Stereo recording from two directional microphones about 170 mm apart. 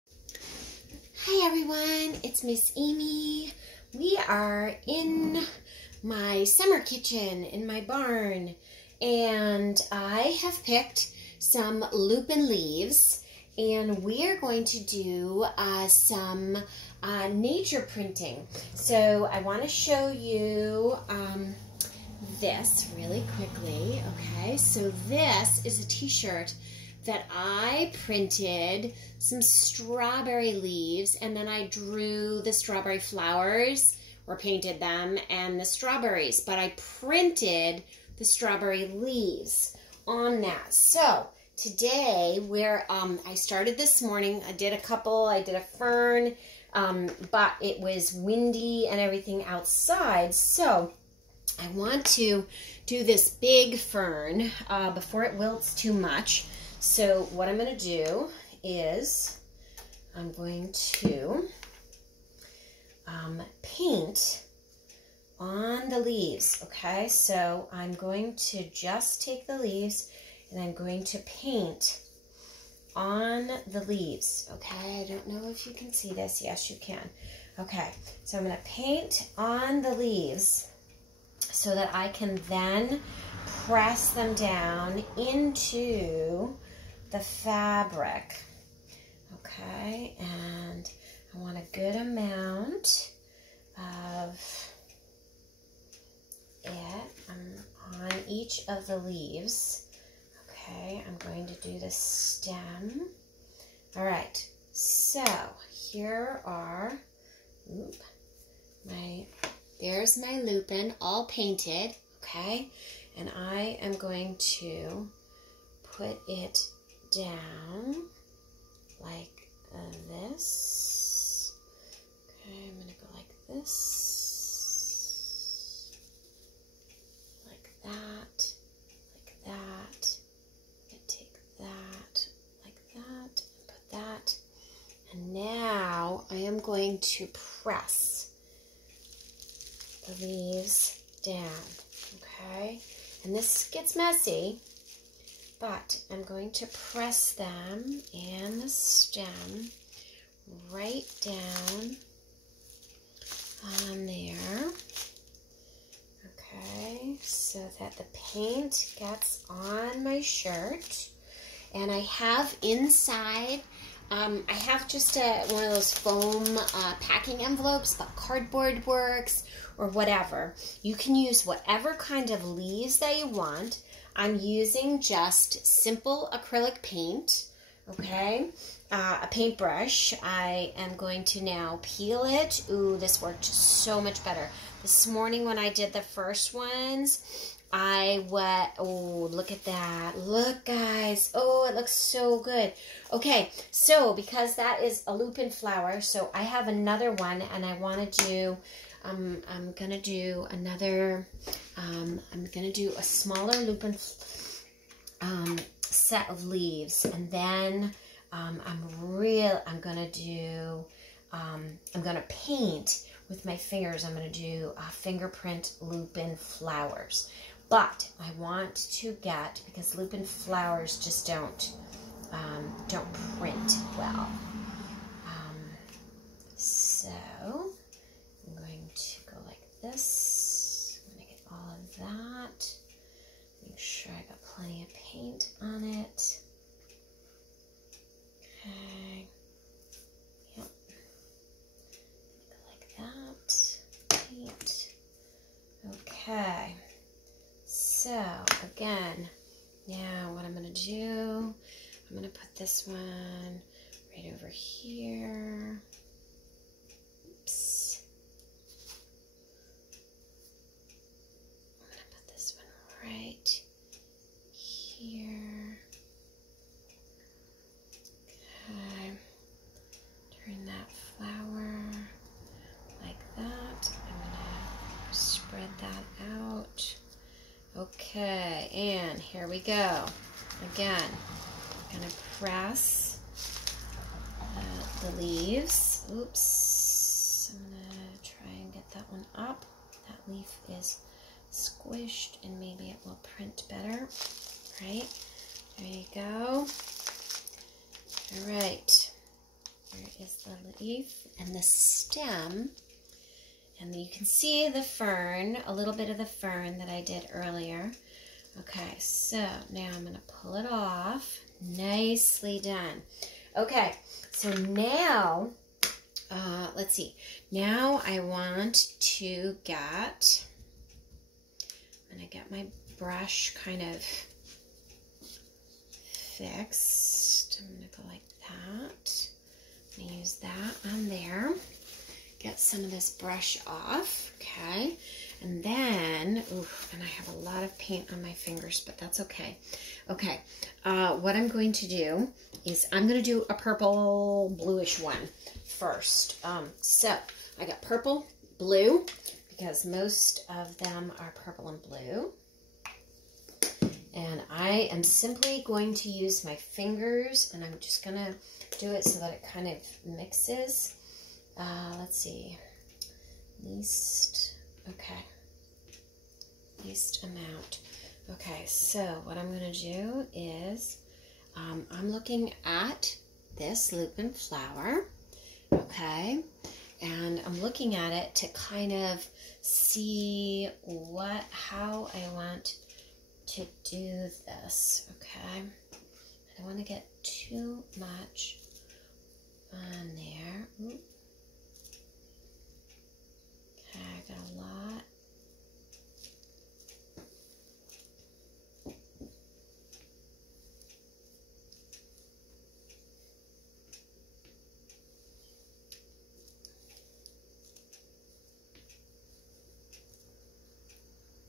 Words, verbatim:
Hi everyone, it's Miss Amy. We are in my summer kitchen in my barn, and I have picked some lupin leaves, and we are going to do uh, some uh, nature printing. So I want to show you um, this really quickly. Okay, so this is a t-shirt that I printed some strawberry leaves, and then I drew the strawberry flowers or painted them and the strawberries, but I printed the strawberry leaves on that. So today we're, um, I started this morning, I did a couple, I did a fern, um, but it was windy and everything outside, so I want to do this big fern uh, before it wilts too much. So what I'm going to do is I'm going to um, paint on the leaves, okay? So I'm going to just take the leaves and I'm going to paint on the leaves, okay? I don't know if you can see this. Yes, you can. Okay, so I'm going to paint on the leaves so that I can then press them down into the fabric, okay? And I want a good amount of it um, on each of the leaves, okay? I'm going to do the stem. All right, so here are, oop, my, there's my lupin all painted, okay? And I am going to put it down like uh, this. Okay, I'm going to go like this, like that, like that. I'm going to take that, like that, and put that. And now I am going to press the leaves down, okay? And this gets messy, but I'm going to press them and the stem right down on there, okay, so that the paint gets on my shirt. And I have inside, um, I have just a, one of those foam uh, packing envelopes, but cardboard works or whatever. You can use whatever kind of leaves that you want. I'm using just simple acrylic paint, okay, uh, a paintbrush. I am going to now peel it. Ooh, this worked so much better. This morning when I did the first ones, I wet, oh, look at that. Look, guys. Oh, it looks so good. Okay, so because that is a lupin flower, so I have another one, and I want to do, um, I'm going to do another, um, I'm going to do a smaller lupin um, set of leaves, and then um, I'm real, I'm going to do, um, I'm going to paint with my fingers. I'm going to do uh, fingerprint lupin flowers. But I want to get, because lupin flowers just don't um, don't print well. Um, so I'm going to go like this. I'm going to get all of that. Make sure I got plenty of paint on it. Okay. Yep. Go like that. Paint. Okay. So again, now what I'm going to do, I'm going to put this one right over here. Oops. I'm going to put this one right here. Okay. Turn that flower like that. I'm going to spread that out. Okay, and here we go. Again, I'm gonna press uh, the leaves. Oops, I'm gonna try and get that one up. That leaf is squished and maybe it will print better. Right, there you go. All right, here is the leaf and the stem. And you can see the fern, a little bit of the fern that I did earlier. Okay, so now I'm going to pull it off. Nicely done. Okay, so now, uh, let's see. Now I want to get, I'm going to get my brush kind of fixed. I'm going to go like that. I'm going to use that on there. Get some of this brush off, okay? And then, oof, and I have a lot of paint on my fingers, but that's okay. Okay, uh, what I'm going to do is I'm going to do a purple bluish one first. Um, so I got purple, blue, because most of them are purple and blue. And I am simply going to use my fingers, and I'm just going to do it so that it kind of mixes. Uh, let's see, least, okay, least amount. Okay, so what I'm going to do is, um, I'm looking at this lupin flower, okay, and I'm looking at it to kind of see what, how I want to do this, okay. I don't want to get too much on there. Ooh. Okay, I got a lot.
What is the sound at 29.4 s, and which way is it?
A woman's voice, 25° left (ahead or behind).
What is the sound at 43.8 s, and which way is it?
A woman's voice, 25° left (ahead or behind).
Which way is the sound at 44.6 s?
15° left (ahead or behind).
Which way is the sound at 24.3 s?
25° left (ahead or behind).